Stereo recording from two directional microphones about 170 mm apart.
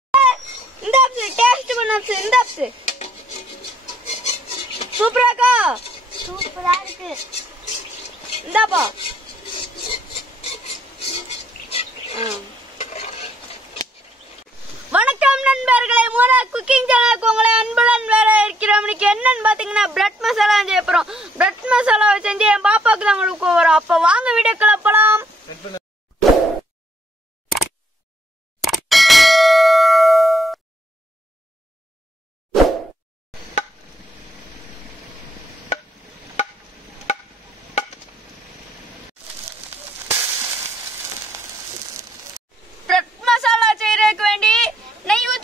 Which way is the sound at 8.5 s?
10° right (ahead or behind).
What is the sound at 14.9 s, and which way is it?
A woman's voice, 10° right (ahead or behind).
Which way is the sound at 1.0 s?
5° right (ahead or behind).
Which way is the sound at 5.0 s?
5° right (ahead or behind).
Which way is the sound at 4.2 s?
40° left (ahead or behind).